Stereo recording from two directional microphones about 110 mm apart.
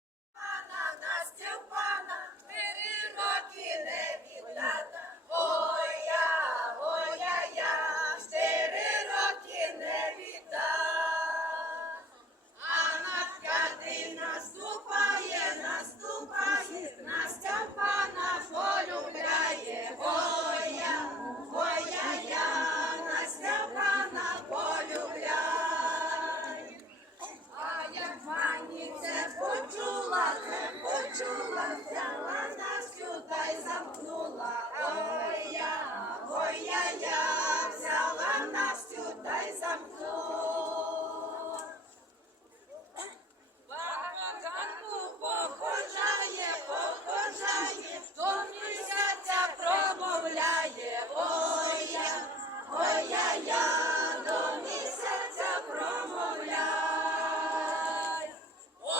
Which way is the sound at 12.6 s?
20° right (ahead or behind).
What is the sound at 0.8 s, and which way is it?
Battle cry, 25° right (ahead or behind).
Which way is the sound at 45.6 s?
30° right (ahead or behind).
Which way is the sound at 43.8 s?
20° right (ahead or behind).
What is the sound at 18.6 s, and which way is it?
Battle cry, 20° right (ahead or behind).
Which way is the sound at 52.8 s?
25° right (ahead or behind).